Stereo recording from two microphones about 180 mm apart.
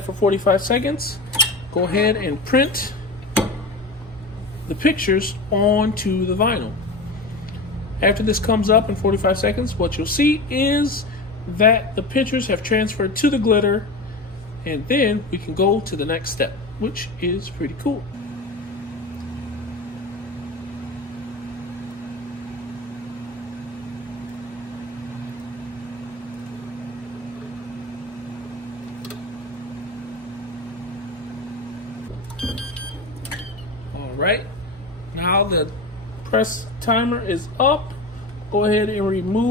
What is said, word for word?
For forty-five seconds, go ahead and print the pictures onto the vinyl. After this comes up in forty-five seconds, what you'll see is that the pictures have transferred to the glitter, and then we can go to the next step, which is pretty cool. Right now the press timer is up. Go ahead and remove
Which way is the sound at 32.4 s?
5° left (ahead or behind).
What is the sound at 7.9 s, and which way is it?
Speech, 55° left (ahead or behind).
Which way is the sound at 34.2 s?
60° left (ahead or behind).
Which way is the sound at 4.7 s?
50° left (ahead or behind).